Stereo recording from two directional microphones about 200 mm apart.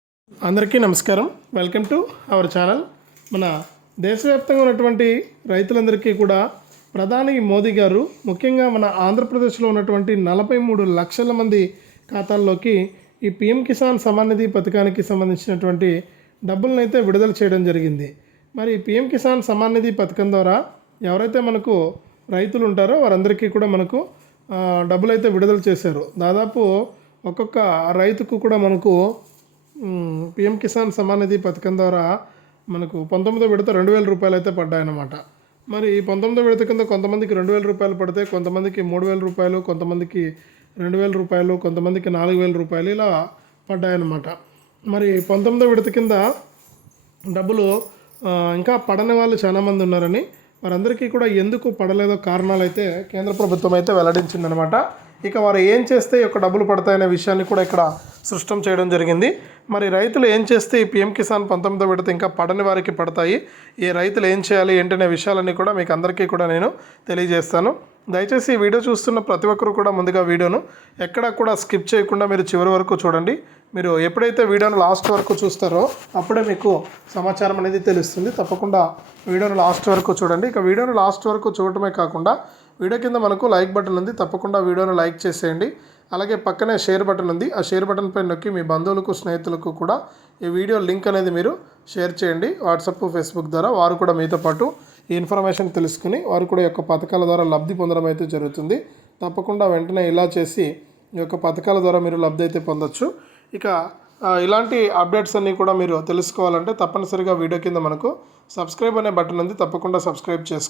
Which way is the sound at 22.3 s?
50° right (ahead or behind).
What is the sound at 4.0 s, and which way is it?
Speech, 50° right (ahead or behind).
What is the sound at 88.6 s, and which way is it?
Speech, centre (ahead or behind).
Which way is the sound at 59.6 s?
5° left (ahead or behind).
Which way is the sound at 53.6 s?
5° right (ahead or behind).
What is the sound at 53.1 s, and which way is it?
Speech, 25° right (ahead or behind).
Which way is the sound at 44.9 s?
60° right (ahead or behind).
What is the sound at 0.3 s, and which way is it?
Speech, 30° right (ahead or behind).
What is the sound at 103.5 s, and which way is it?
Speech, 5° right (ahead or behind).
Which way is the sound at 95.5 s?
20° right (ahead or behind).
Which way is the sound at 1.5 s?
55° right (ahead or behind).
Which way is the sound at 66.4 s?
5° left (ahead or behind).